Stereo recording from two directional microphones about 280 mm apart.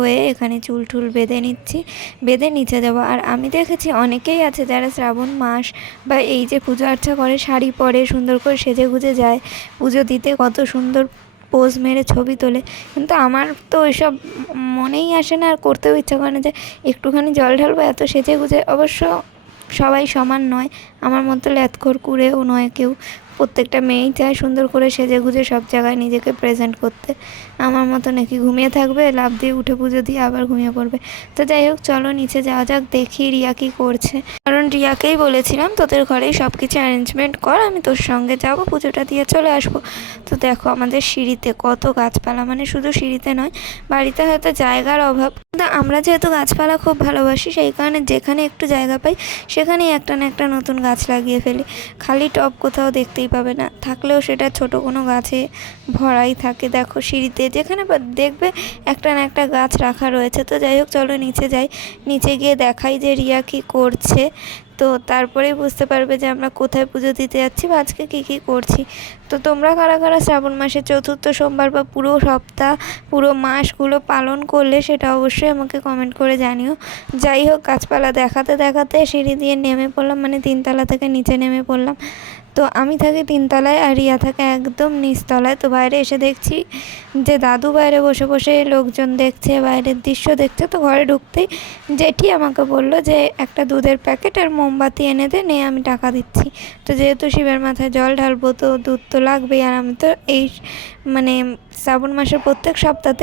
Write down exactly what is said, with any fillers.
হয়ে এখানে চুল টুল বেঁধে নিচ্ছি, বেঁধে নিচে যাব। আর আমি দেখেছি অনেকেই আছে যারা শ্রাবণ মাস বা এই যে পুজো আর্চা করে শাড়ি পরে সুন্দর করে সেজে গুজে যায় পুজো দিতে, কত সুন্দর পোজ মেরে ছবি তোলে, কিন্তু আমার তো ওইসব মনেই আসে না আর করতেও ইচ্ছা করে না যে একটুখানি জল ঢালবো এত সেজে গুজে। অবশ্য সবাই সমান নয়, আমার মতো ল্যাথখোর কুড়েও নয় কেউ, প্রত্যেকটা মেয়েই চায় সুন্দর করে সেজে গুজে সব জায়গায় নিজেকে প্রেজেন্ট করতে। আমার মতো নাকি ঘুমিয়ে থাকবে, লাফ দিয়ে উঠে পুজো দিয়ে আবার ঘুমিয়ে পড়বে। তো যাই হোক চলো নিচে যাওয়া যাক, দেখি রিয়া কী করছে। কারণ রিয়াকেই বলেছিলাম তোদের ঘরেই সব কিছু অ্যারেঞ্জমেন্ট কর, আমি তোর সঙ্গে যাব, পুজোটা দিয়ে চলে আসবো। তো দেখো আমাদের সিঁড়িতে কত গাছপালা, মানে শুধু সিঁড়িতে নয় বাড়িতে হয়তো জায়গার অভাব, কিন্তু আমরা যেহেতু গাছপালা খুব ভালোবাসি সেই কারণে যেখানে একটু জায়গা পাই সেখানেই একটা না একটা নতুন গাছ লাগিয়ে ফেলি। খালি টব কোথাও দেখতেই পাবে না, থাকলেও সেটা ছোট কোনো গাছে ভরাই থাকে। দেখো সিঁড়িতে যেখানে দেখবে একটা না একটা গাছ রাখা রয়েছে। তো যাই হোক চলো নিচে যাই, নিচে গিয়ে দেখাই যে রিয়া কী করছে, তো তারপরেই বুঝতে পারবে যে আমরা কোথায় পুজো দিতে যাচ্ছি বা আজকে কী কী করছি। তো তোমরা কারা কারা শ্রাবণ মাসের চতুর্থ সোমবার বা পুরো সপ্তাহ পুরো মাসগুলো পালন করলে সেটা অবশ্যই আমাকে কমেন্ট করে জানিও। যাই হোক গাছপালা দেখাতে দেখাতে সিঁড়ি দিয়ে নেমে পড়লাম, মানে তিনতলা থেকে নিচে নেমে পড়লাম। তো আমি থাকি তিনতলায় আর রিয়া থাকে একদম নিচতলায়। তো বাইরে এসে দেখছি যে দাদু বাইরে বসে বসে লোকজন দেখছে, বাইরের দৃশ্য দেখছে। তো ঘরে ঢুকতেই জেঠি আমাকে বললো যে একটা দুধের প্যাকেট আর মোমবাতি এনে দে, নে আমি টাকা দিচ্ছি। তো যেহেতু শিবের মাথায় জল ঢালবো তো দুধ তো লাগবেই, আর আমি তো এই মানে শ্রাবণ মাসের প্রত্যেক সপ্তাহে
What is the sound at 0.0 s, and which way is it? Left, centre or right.
A woman's voice, right.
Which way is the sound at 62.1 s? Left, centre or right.
Right.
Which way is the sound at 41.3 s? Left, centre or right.
Right.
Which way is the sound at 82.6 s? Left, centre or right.
Right.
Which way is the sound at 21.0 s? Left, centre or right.
Right.